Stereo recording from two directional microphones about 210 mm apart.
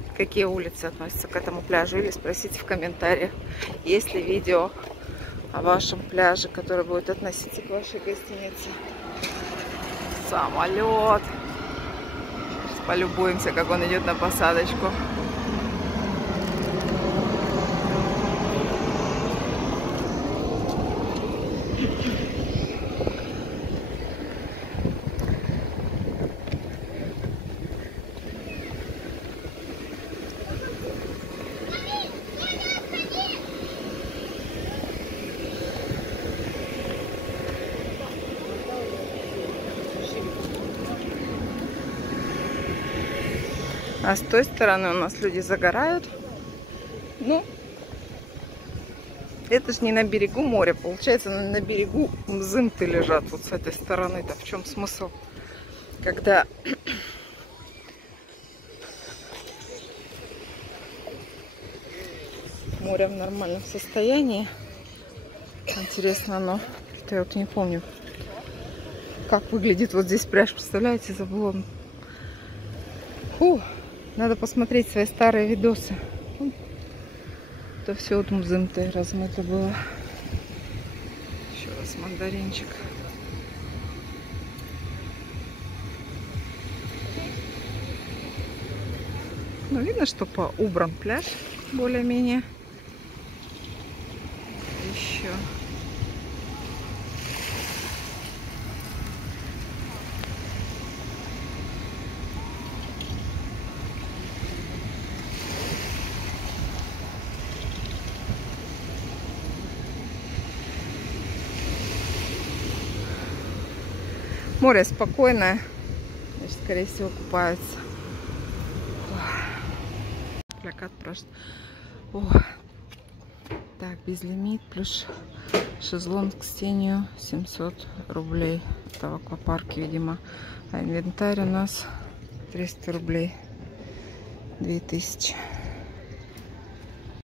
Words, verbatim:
Какие улицы относятся к этому пляжу, или спросите в комментариях, есть ли видео о вашем пляже, который будет относиться к вашей гостинице. Самолет. Сейчас полюбуемся, как он идет на посадочку. А с той стороны у нас люди загорают. Ну, это ж не на берегу моря. Получается, на берегу мзынты лежат вот с этой стороны-то. В чем смысл? Когда море в нормальном состоянии. Интересно оно. Что я вот не помню, как выглядит вот здесь пляж. Представляете, забыла. Фу. Надо посмотреть свои старые видосы. Это все вот мзымты размыто было. Еще раз мандаринчик. Ну, видно, что поубран пляж более-менее. Еще. Море спокойное, значит, скорее всего, купаются. Плакат просто. О. Так, безлимит плюс шезлонг с тенью семьсот рублей. Это в аквапарке, видимо. А инвентарь у нас триста рублей. две тысячи.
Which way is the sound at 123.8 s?
20° left (ahead or behind).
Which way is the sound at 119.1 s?
15° left (ahead or behind).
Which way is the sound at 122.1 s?
25° left (ahead or behind).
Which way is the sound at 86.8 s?
55° left (ahead or behind).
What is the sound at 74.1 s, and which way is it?
Speech, 15° left (ahead or behind).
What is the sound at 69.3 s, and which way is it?
Speech, 25° left (ahead or behind).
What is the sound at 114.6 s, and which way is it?
Speech, 10° left (ahead or behind).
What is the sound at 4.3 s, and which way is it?
Speech, centre (ahead or behind).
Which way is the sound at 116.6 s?
25° left (ahead or behind).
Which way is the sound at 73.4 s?
35° left (ahead or behind).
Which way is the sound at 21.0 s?
30° right (ahead or behind).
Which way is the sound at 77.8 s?
Centre (ahead or behind).